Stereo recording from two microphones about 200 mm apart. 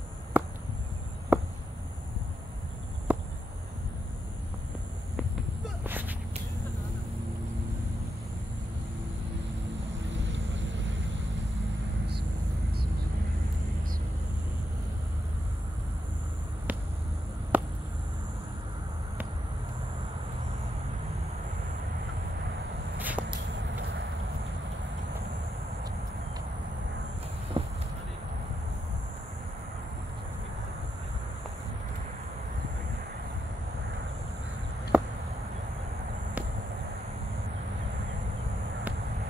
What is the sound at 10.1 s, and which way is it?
Vehicle, 65° right (ahead or behind).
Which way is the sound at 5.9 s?
10° right (ahead or behind).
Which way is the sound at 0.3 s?
10° right (ahead or behind).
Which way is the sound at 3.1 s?
10° right (ahead or behind).